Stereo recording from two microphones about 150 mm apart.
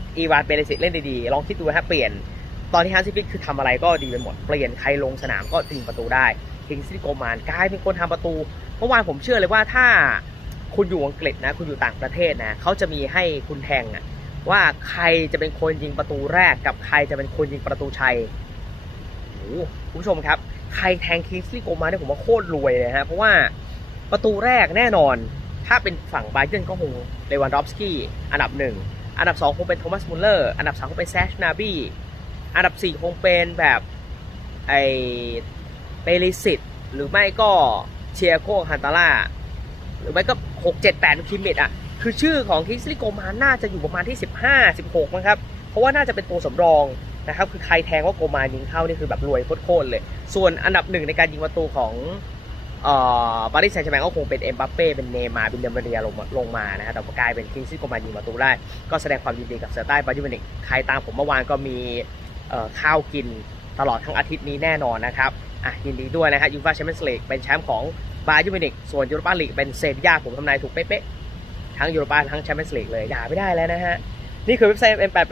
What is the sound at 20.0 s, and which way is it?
Speech, 15° right (ahead or behind).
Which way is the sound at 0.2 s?
15° right (ahead or behind).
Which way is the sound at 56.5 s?
10° right (ahead or behind).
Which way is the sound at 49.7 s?
20° right (ahead or behind).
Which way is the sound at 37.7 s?
15° right (ahead or behind).